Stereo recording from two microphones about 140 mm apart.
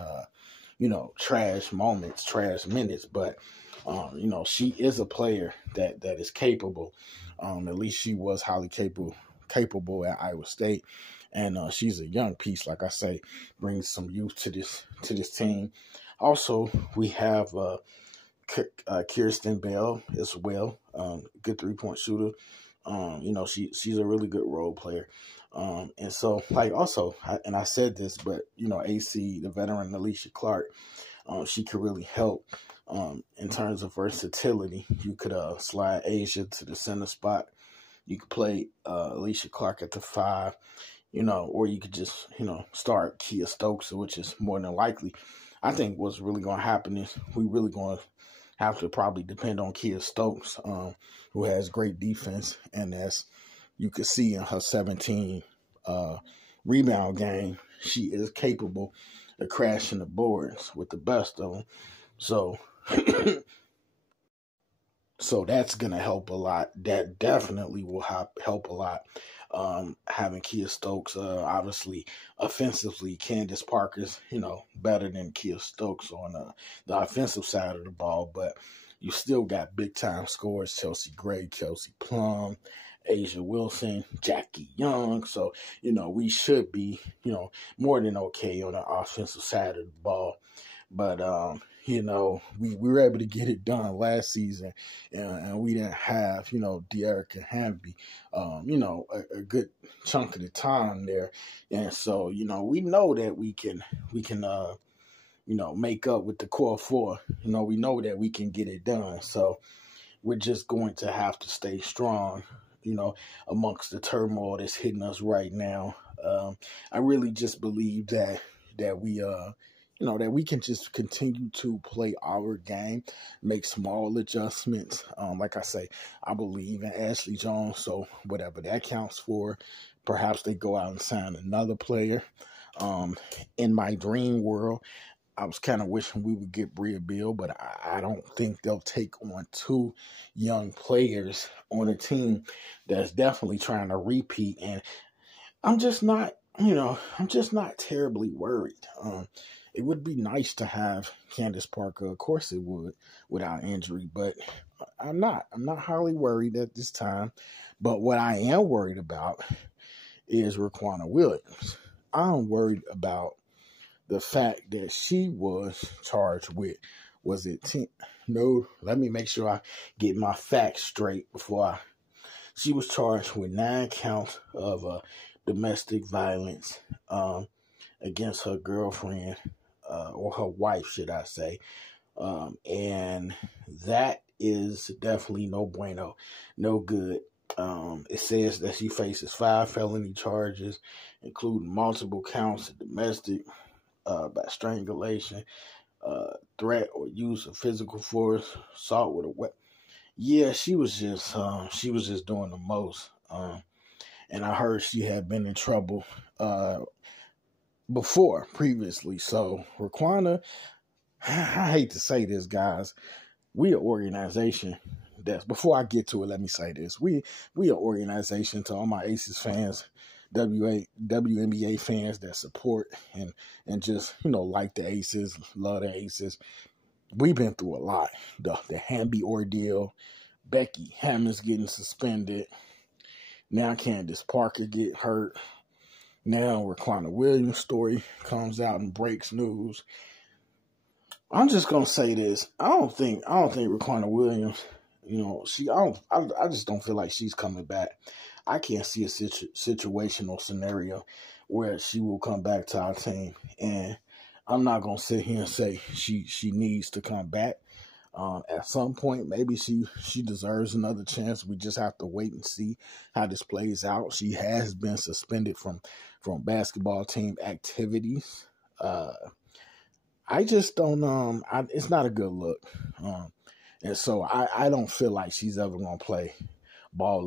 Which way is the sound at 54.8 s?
50° right (ahead or behind).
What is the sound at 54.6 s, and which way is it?
Speech, 35° right (ahead or behind).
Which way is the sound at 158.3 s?
25° right (ahead or behind).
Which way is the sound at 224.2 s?
30° right (ahead or behind).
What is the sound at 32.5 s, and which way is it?
Speech, 30° right (ahead or behind).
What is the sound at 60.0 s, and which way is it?
Speech, 15° right (ahead or behind).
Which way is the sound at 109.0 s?
35° right (ahead or behind).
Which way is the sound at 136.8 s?
10° right (ahead or behind).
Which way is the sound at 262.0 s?
10° right (ahead or behind).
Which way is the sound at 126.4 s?
30° right (ahead or behind).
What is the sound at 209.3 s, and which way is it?
Speech, 25° right (ahead or behind).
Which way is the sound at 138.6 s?
20° right (ahead or behind).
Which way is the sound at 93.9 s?
25° right (ahead or behind).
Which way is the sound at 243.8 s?
35° right (ahead or behind).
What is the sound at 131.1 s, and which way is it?
Speech, 40° right (ahead or behind).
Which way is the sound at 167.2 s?
25° right (ahead or behind).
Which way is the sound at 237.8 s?
50° right (ahead or behind).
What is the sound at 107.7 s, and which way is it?
Speech, 10° right (ahead or behind).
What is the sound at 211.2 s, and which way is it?
Speech, 20° right (ahead or behind).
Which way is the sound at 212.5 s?
25° right (ahead or behind).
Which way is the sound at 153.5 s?
30° right (ahead or behind).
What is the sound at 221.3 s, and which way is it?
Speech, 45° right (ahead or behind).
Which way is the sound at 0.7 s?
25° right (ahead or behind).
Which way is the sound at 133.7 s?
10° right (ahead or behind).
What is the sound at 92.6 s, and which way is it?
Speech, 30° right (ahead or behind).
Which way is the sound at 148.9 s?
45° right (ahead or behind).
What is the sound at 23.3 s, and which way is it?
Speech, 20° right (ahead or behind).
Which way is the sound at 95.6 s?
25° right (ahead or behind).